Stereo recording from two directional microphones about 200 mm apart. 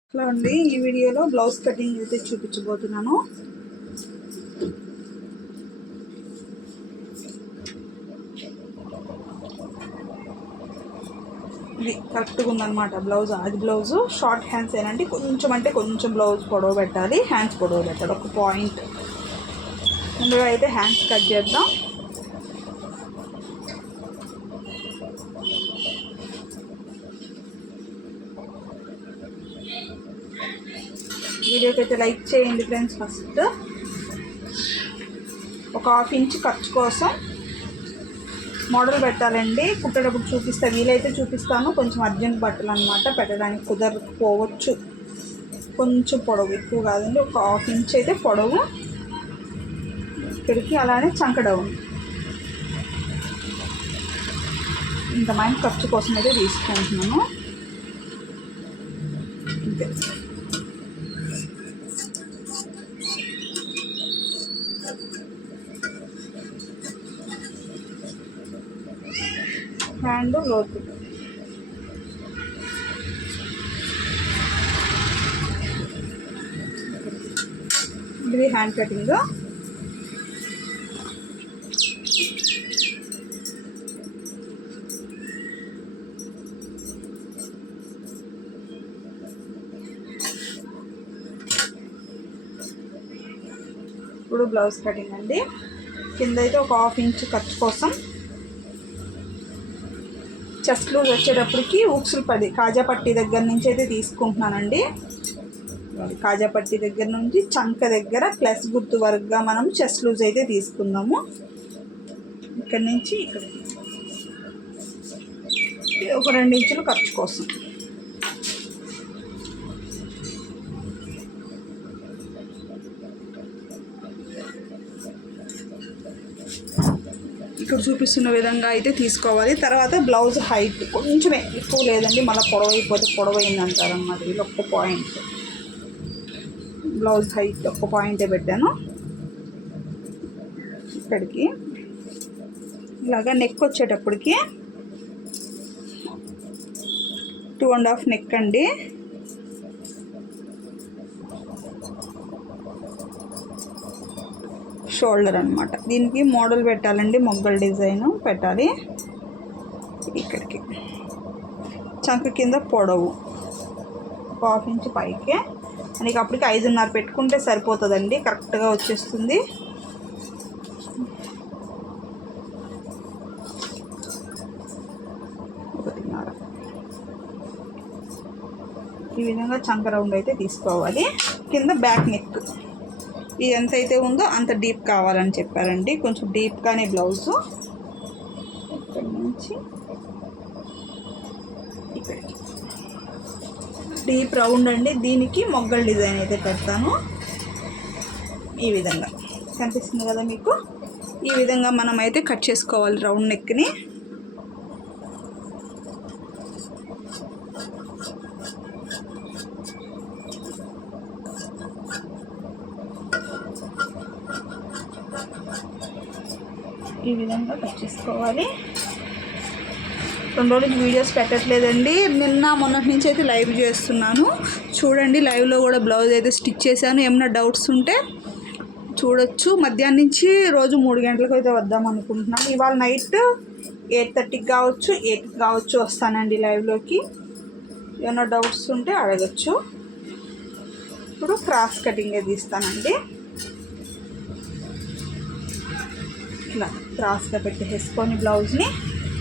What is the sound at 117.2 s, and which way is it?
Speech, 20° left (ahead or behind).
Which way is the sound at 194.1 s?
20° left (ahead or behind).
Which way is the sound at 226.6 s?
50° left (ahead or behind).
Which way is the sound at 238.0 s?
20° left (ahead or behind).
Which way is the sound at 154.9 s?
40° left (ahead or behind).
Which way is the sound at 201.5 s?
40° left (ahead or behind).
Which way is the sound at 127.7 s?
50° left (ahead or behind).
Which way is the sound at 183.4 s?
50° left (ahead or behind).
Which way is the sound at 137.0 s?
20° left (ahead or behind).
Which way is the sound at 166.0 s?
10° left (ahead or behind).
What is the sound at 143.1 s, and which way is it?
Speech, 40° left (ahead or behind).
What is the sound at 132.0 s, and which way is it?
Speech, 65° left (ahead or behind).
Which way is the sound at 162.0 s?
35° left (ahead or behind).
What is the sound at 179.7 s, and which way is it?
Speech, centre (ahead or behind).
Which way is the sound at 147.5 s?
40° left (ahead or behind).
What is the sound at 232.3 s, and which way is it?
Speech, 15° left (ahead or behind).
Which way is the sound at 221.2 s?
10° left (ahead or behind).